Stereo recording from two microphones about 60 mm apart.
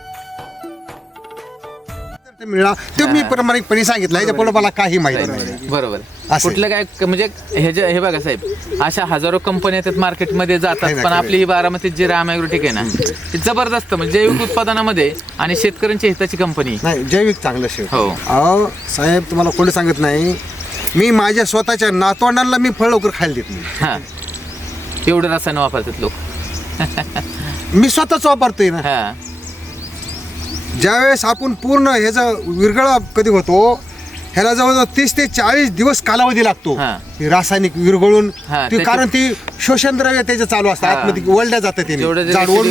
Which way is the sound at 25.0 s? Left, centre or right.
Right.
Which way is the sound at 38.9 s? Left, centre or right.
Centre.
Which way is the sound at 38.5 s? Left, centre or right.
Right.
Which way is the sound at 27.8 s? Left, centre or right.
Centre.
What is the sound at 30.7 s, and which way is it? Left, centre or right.
A man's voice, centre.